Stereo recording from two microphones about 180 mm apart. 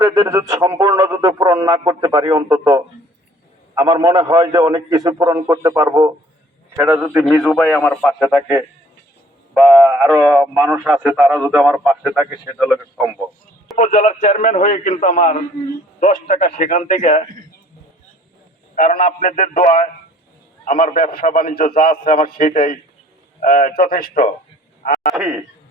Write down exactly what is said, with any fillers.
সম্পূর্ণ যদি পূরণ না করতে পারি, অন্তত আমার মনে হয় যে অনেক কিছু পূরণ করতে পারবো। সেটা যদি মিজু ভাই আমার পাশে থাকে বা আরো মানুষ আছে তারা যদি আমার পাশে থাকে, সেটা লোকের সম্ভব। উপজেলার চেয়ারম্যান হয়ে কিন্তু আমার দশ টাকা সেখান থেকে, কারণ আপনাদের দোয়ায় আমার ব্যবসা বাণিজ্য যা আছে আমার সেটাই যথেষ্ট।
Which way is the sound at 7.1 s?
10° right (ahead or behind).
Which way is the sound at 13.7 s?
45° left (ahead or behind).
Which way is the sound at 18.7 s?
55° left (ahead or behind).